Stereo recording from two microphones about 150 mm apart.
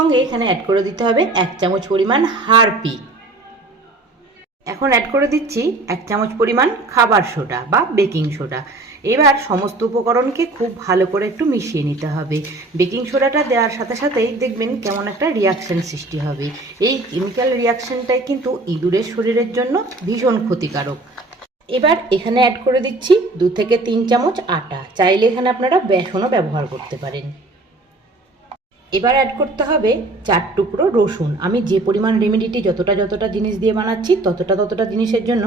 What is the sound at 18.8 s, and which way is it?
A woman's voice, 25° right (ahead or behind).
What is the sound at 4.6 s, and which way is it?
Speech, 20° right (ahead or behind).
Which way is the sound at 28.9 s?
30° right (ahead or behind).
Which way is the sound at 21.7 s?
35° right (ahead or behind).